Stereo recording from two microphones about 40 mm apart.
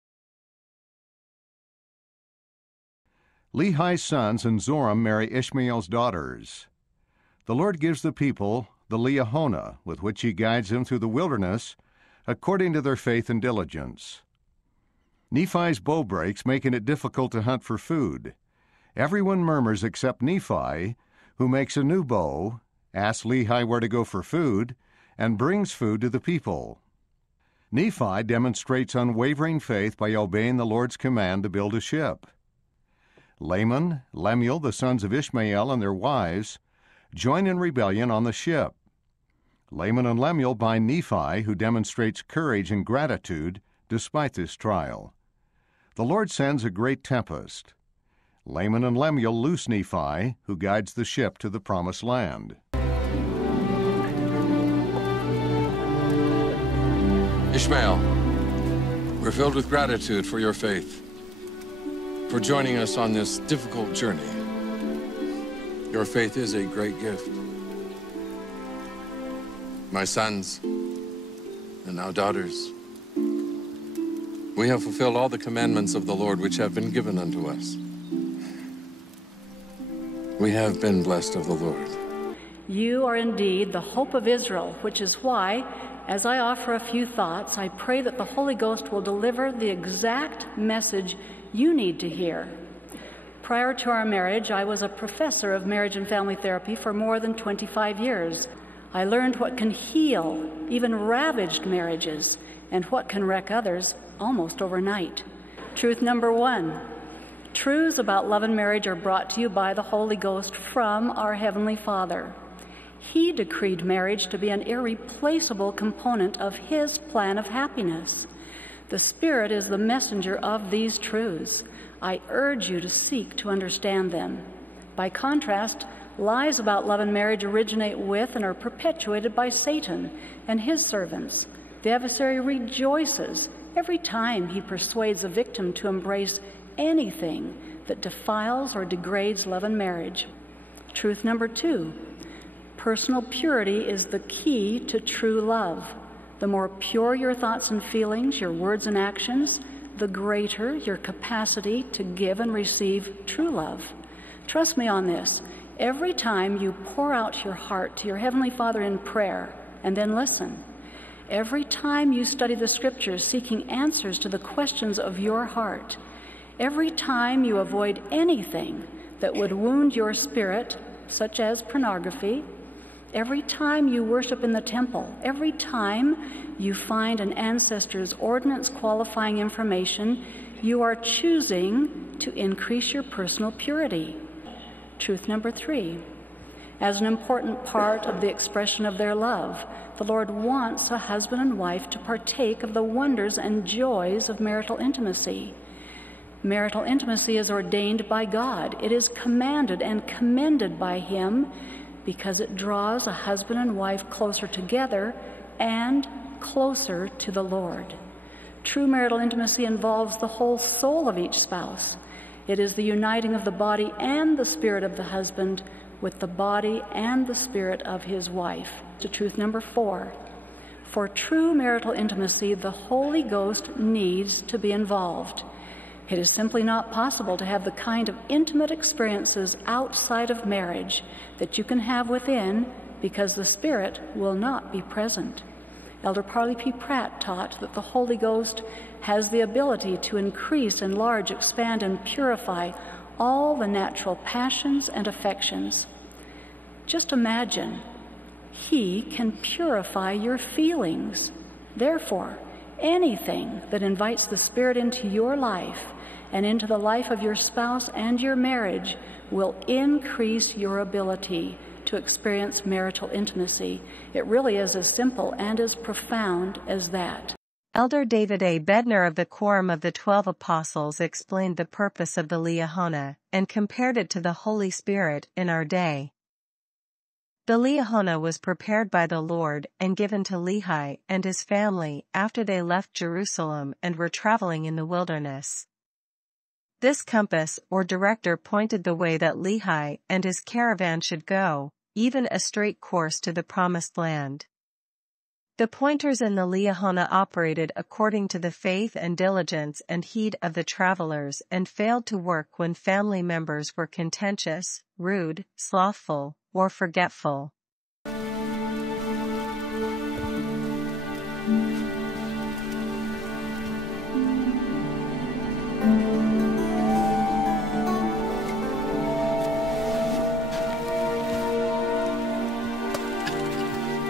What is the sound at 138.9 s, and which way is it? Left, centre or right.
A woman's voice, left.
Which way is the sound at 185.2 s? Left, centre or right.
Left.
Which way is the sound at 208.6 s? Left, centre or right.
Left.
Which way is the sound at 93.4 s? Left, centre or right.
Left.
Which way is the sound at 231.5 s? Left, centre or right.
Left.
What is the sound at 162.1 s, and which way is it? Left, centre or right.
A woman's voice, left.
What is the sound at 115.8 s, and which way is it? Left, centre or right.
A woman's voice, left.